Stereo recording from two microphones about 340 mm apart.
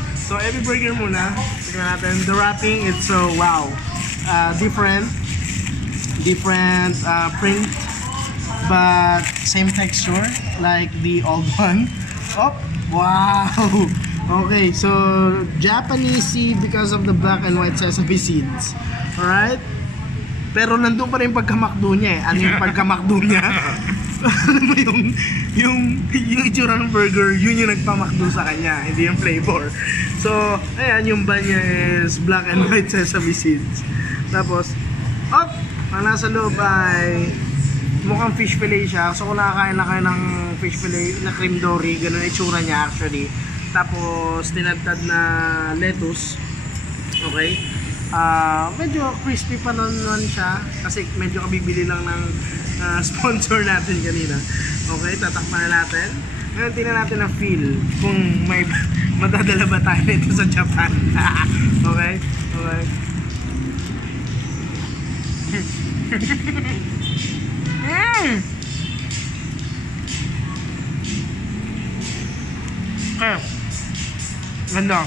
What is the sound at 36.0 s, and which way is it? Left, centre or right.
A man's voice, centre.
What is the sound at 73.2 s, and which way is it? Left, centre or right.
Speech, centre.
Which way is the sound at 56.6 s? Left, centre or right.
Centre.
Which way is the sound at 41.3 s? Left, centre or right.
Centre.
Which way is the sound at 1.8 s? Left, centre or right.
Centre.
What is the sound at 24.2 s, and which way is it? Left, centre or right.
A man's voice, centre.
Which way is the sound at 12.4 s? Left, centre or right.
Centre.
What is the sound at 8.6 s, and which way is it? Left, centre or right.
Speech, centre.